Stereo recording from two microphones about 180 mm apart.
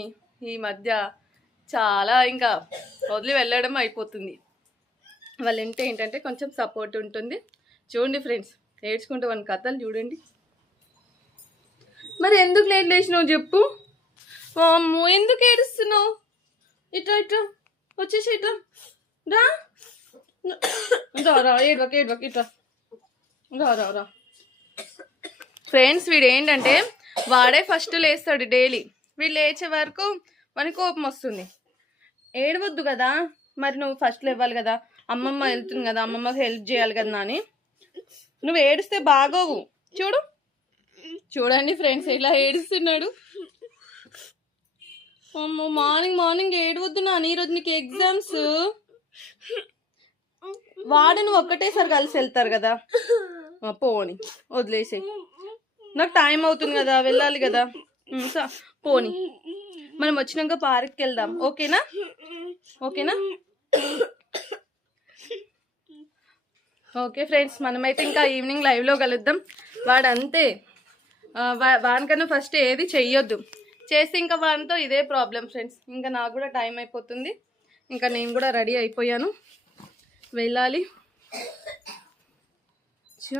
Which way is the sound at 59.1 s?
45° right (ahead or behind).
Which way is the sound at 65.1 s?
40° right (ahead or behind).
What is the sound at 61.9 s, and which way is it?
Speech, 40° right (ahead or behind).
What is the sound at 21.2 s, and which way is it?
A woman's voice, 55° left (ahead or behind).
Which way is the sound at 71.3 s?
Centre (ahead or behind).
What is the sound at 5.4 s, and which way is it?
Speech, centre (ahead or behind).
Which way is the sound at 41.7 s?
30° left (ahead or behind).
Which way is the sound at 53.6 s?
15° left (ahead or behind).